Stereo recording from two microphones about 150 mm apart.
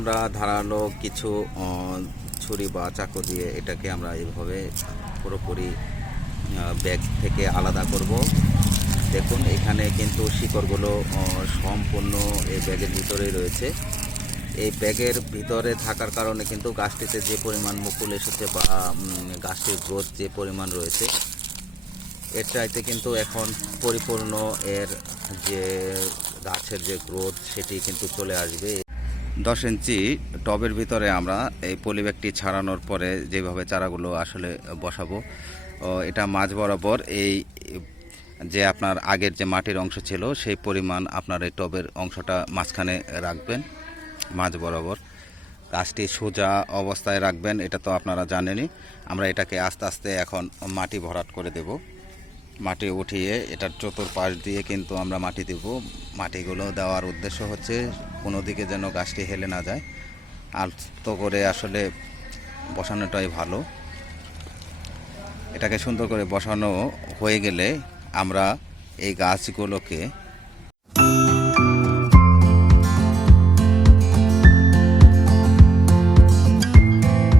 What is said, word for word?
আমরা ধারালো কিছু ছুরি বা চাকু দিয়ে এটাকে আমরা এইভাবে পুরোপুরি ব্যাগ থেকে আলাদা করব। দেখুন এখানে কিন্তু শিকড়গুলো সম্পূর্ণ এই ব্যাগের ভিতরেই রয়েছে। এই ব্যাগের ভিতরে থাকার কারণে কিন্তু গাছটিতে যে পরিমাণ মুকুল এসেছে বা গাছটির গ্রোথ যে পরিমাণ রয়েছে এর চাইতে কিন্তু এখন পরিপূর্ণ এর যে গাছের যে গ্রোথ সেটি কিন্তু চলে আসবে। দশ ইঞ্চি টবের ভিতরে আমরা এই পলিব্যাগটি ছাড়ানোর পরে যেভাবে চারাগুলো আসলে বসাবো, এটা মাঝ বরাবর এই যে আপনার আগের যে মাটির অংশ ছিল সেই পরিমাণ আপনার এই টবের অংশটা মাঝখানে রাখবেন, মাঝ বরাবর গাছটি সোজা অবস্থায় রাখবেন। এটা তো আপনারা জানেনই। আমরা এটাকে আস্তে আস্তে এখন মাটি ভরাট করে দেব। মাটি উঠিয়ে এটার চতুর্পাশ দিয়ে কিন্তু আমরা মাটি দেব। মাটিগুলো দেওয়ার উদ্দেশ্য হচ্ছে কোনো দিকে যেন গাছটি হেলে না যায়, আলতো করে আসলে বসানোটাই ভালো। এটাকে সুন্দর করে বসানো হয়ে গেলে আমরা এই গাছগুলোকে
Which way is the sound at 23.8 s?
30° right (ahead or behind).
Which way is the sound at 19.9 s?
5° left (ahead or behind).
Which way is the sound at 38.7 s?
10° right (ahead or behind).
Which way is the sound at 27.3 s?
35° right (ahead or behind).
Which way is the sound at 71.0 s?
Centre (ahead or behind).